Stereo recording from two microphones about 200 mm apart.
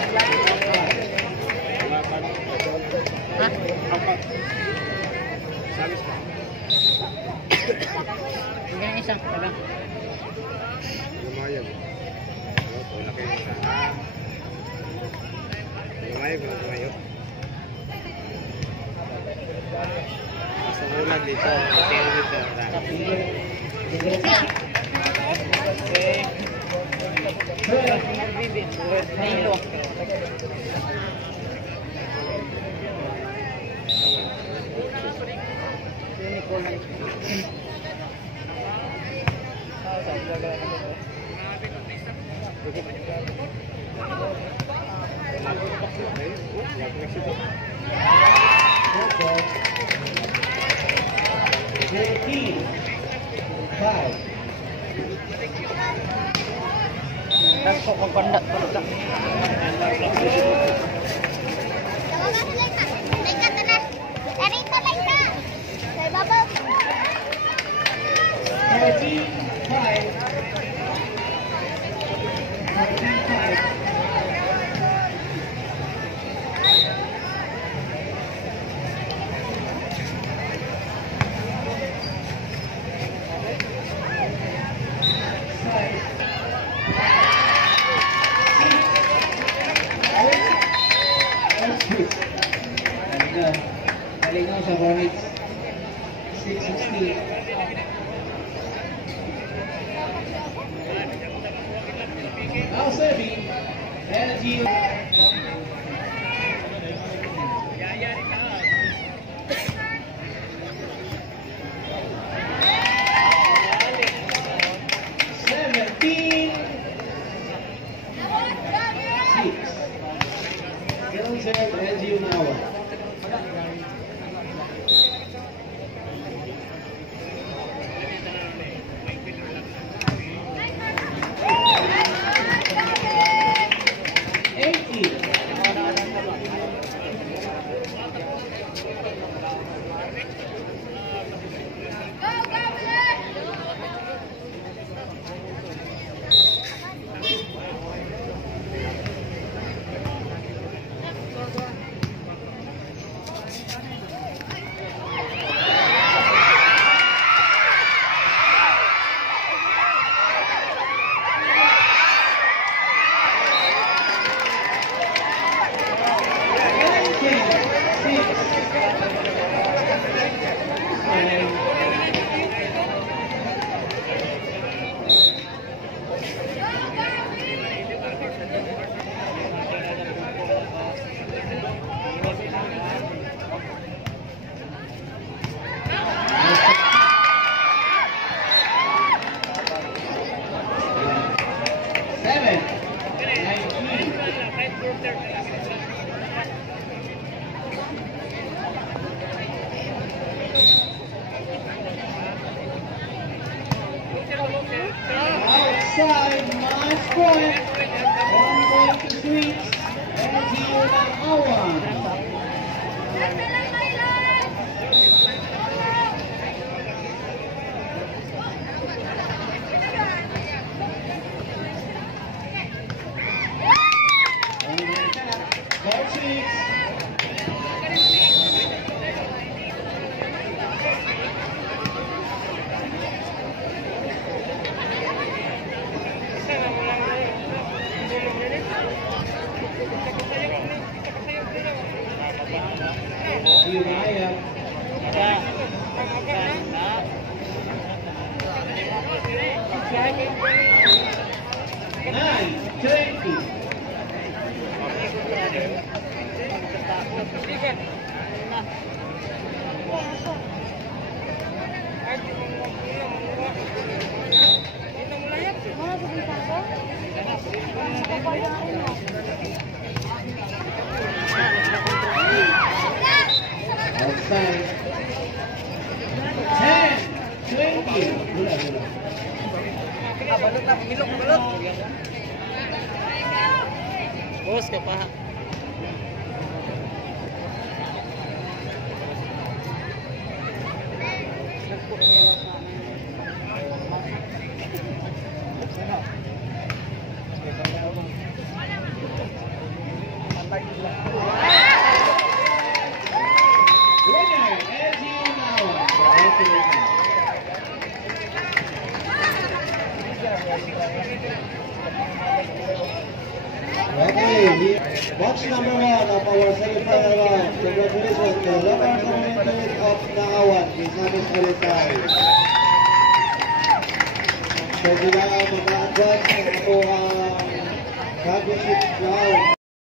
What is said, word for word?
Hindi na isang pala. Lumayag. Wala kayo sa... Lumayag, lumayag. Sa ulan dito, hotel dito. Nilo. Fifteen, five. That's what we're going to do. Thirteen, five. Thirteen, five. Galingan sa Hornets. six sixteen. Now serving L G. seventeen six. Girls serve L G now. Outside, nice point. One more to switch. And here now Awan. Ball six. Raya. Nine, twenty. Outside. Ten, twenty. Gula, gula. Ah, balot na, pumilok, balot. Bos ka pa. Okay, box number one of our semi-final round. Congratulations to Local Community of Naawan, Misamis Military. So sila mag-advance ng ako ang championship round.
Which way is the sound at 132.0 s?
45° left (ahead or behind).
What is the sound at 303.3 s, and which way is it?
Crowd, 45° left (ahead or behind).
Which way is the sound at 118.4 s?
45° left (ahead or behind).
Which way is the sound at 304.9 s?
40° left (ahead or behind).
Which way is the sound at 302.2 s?
45° left (ahead or behind).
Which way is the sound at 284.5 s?
45° right (ahead or behind).